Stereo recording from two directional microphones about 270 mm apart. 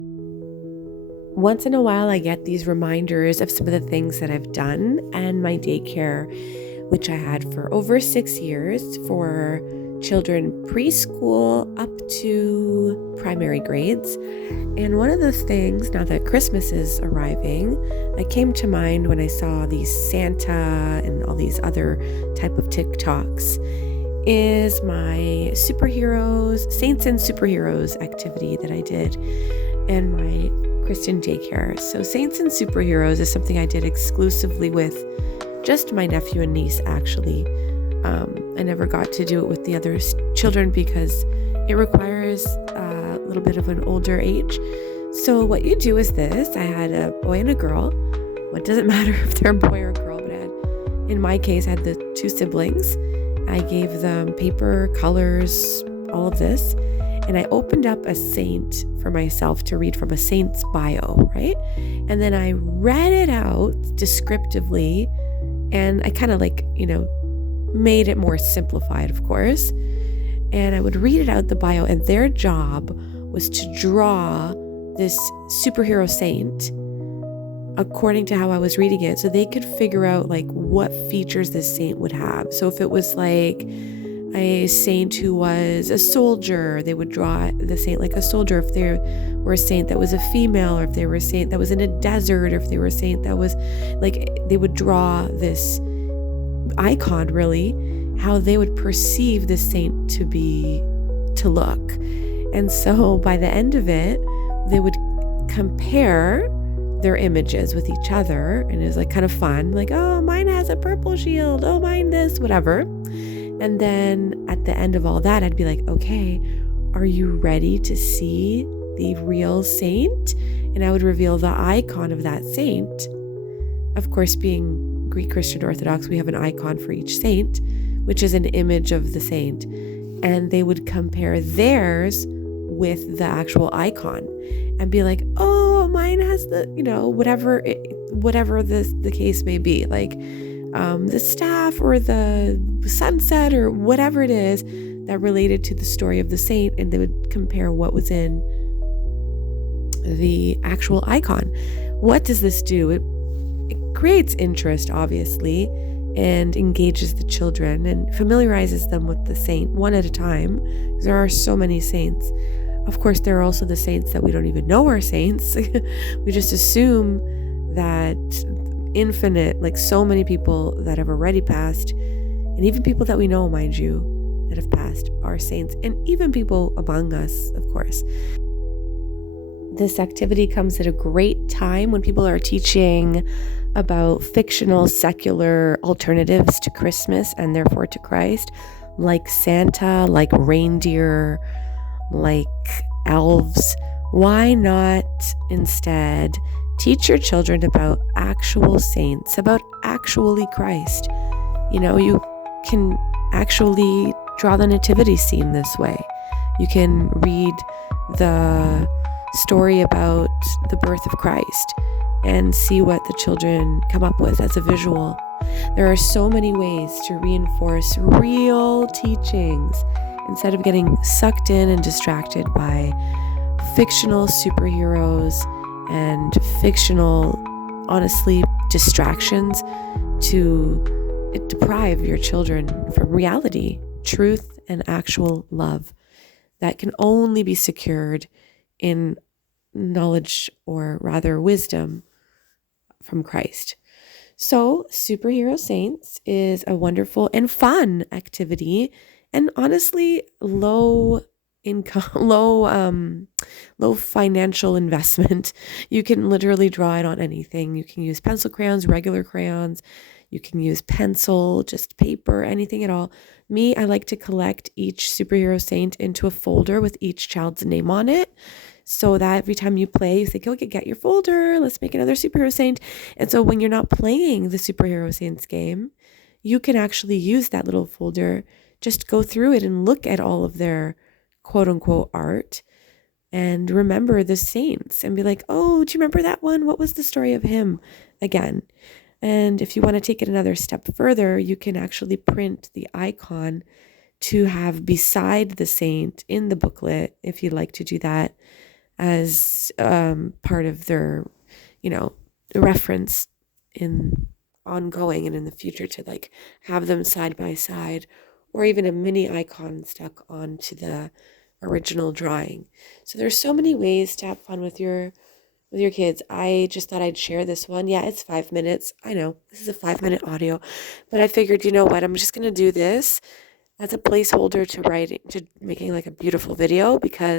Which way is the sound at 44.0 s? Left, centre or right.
Left.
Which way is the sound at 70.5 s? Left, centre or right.
Left.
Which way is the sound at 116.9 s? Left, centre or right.
Left.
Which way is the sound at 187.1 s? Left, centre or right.
Left.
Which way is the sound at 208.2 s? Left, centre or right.
Left.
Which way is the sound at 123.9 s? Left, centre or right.
Left.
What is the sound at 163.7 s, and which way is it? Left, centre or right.
Speech, left.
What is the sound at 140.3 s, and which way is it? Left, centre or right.
Speech, left.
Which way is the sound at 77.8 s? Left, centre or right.
Left.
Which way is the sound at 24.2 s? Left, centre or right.
Left.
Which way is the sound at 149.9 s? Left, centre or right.
Left.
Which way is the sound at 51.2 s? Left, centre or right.
Left.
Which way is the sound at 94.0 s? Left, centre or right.
Left.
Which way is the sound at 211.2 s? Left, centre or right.
Left.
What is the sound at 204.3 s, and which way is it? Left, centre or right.
Speech, left.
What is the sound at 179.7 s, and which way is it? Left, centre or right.
Speech, left.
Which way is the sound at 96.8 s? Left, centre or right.
Left.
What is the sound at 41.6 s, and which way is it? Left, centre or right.
Music, left.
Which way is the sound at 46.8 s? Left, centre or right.
Left.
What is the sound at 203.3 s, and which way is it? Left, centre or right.
Speech, left.